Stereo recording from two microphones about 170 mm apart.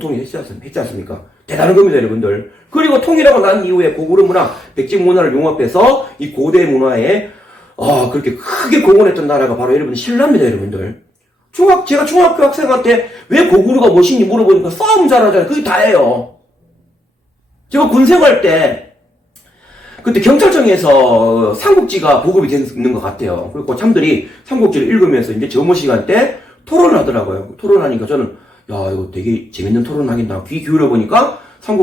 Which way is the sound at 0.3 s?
10° left (ahead or behind).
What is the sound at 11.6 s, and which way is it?
Speech, centre (ahead or behind).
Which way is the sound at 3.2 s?
15° left (ahead or behind).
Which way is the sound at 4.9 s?
5° left (ahead or behind).